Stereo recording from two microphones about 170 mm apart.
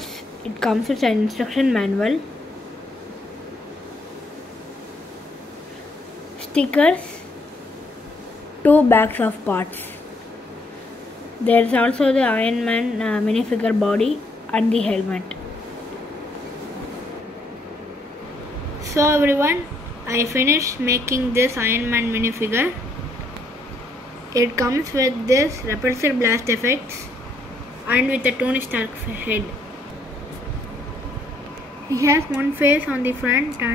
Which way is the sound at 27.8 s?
10° right (ahead or behind).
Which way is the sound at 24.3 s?
20° right (ahead or behind).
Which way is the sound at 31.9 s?
15° right (ahead or behind).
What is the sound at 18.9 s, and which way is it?
A woman's voice, 15° right (ahead or behind).